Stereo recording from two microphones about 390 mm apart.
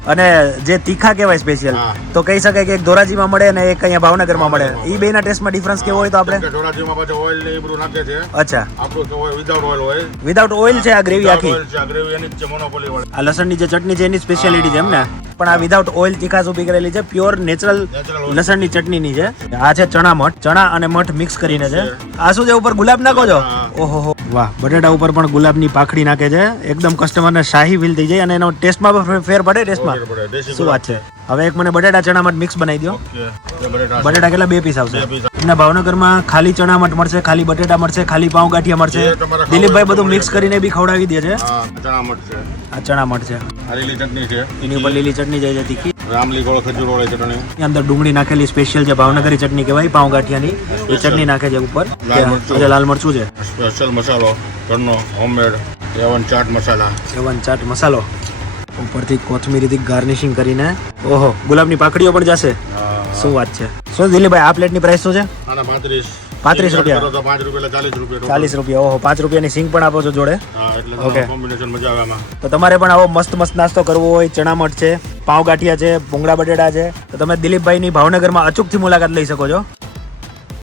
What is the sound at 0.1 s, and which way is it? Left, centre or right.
Speech, centre.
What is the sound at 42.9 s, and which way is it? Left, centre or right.
Speech, centre.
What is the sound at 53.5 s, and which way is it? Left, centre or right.
Speech, centre.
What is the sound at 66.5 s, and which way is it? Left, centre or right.
Speech, centre.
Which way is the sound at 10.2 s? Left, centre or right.
Centre.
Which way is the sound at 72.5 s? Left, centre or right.
Centre.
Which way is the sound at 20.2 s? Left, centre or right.
Centre.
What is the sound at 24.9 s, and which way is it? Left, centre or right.
A man's voice, left.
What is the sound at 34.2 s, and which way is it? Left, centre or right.
Speech, centre.